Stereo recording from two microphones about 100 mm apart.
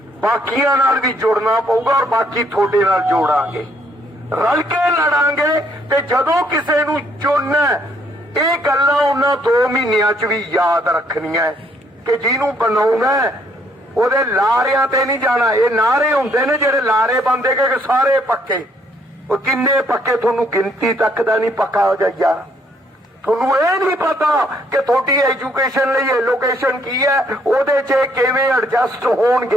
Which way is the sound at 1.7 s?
30° right (ahead or behind).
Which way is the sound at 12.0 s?
35° right (ahead or behind).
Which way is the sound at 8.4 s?
35° right (ahead or behind).